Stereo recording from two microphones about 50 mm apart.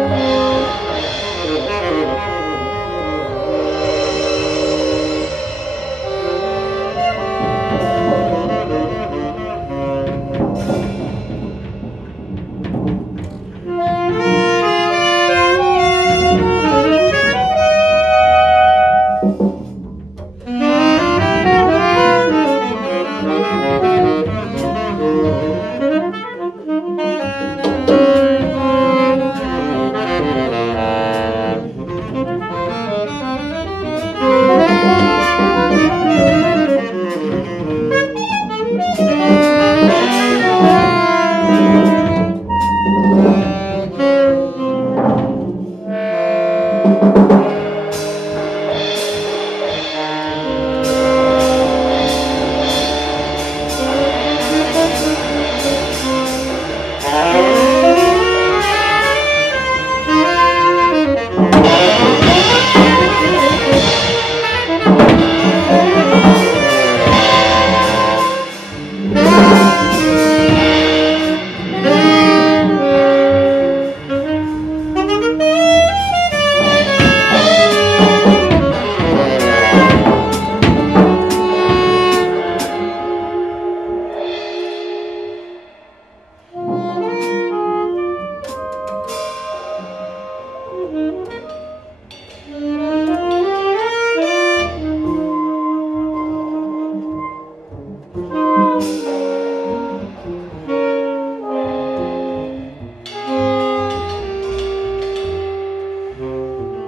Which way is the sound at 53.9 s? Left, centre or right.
Centre.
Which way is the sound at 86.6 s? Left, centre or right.
Left.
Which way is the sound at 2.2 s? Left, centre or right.
Centre.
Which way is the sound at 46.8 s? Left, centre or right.
Left.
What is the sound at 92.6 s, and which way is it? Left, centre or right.
Music, centre.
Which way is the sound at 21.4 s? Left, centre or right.
Centre.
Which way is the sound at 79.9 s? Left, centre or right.
Left.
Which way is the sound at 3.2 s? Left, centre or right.
Left.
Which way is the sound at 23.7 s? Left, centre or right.
Centre.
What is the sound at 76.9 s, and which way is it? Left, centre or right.
Music, centre.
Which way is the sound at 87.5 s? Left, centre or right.
Centre.